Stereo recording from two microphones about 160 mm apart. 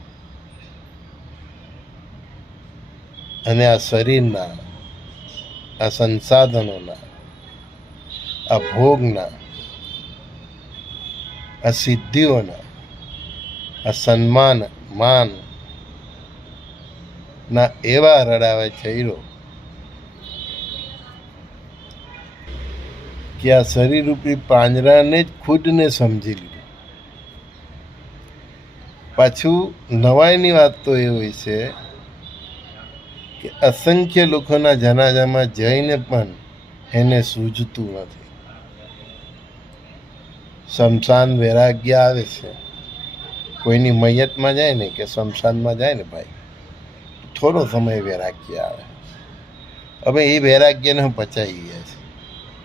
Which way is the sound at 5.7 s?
25° left (ahead or behind).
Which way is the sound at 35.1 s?
25° left (ahead or behind).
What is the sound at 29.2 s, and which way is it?
Speech, 25° left (ahead or behind).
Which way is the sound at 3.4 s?
25° left (ahead or behind).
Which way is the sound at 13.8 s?
25° left (ahead or behind).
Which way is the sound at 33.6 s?
25° left (ahead or behind).